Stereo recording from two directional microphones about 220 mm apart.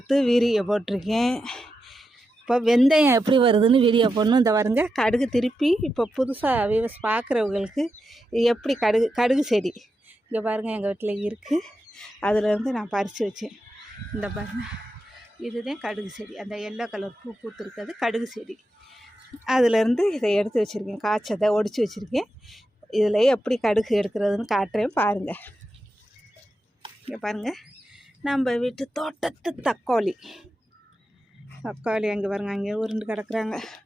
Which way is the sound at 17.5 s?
Centre (ahead or behind).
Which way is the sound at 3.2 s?
20° right (ahead or behind).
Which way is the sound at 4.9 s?
5° left (ahead or behind).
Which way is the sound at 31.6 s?
5° right (ahead or behind).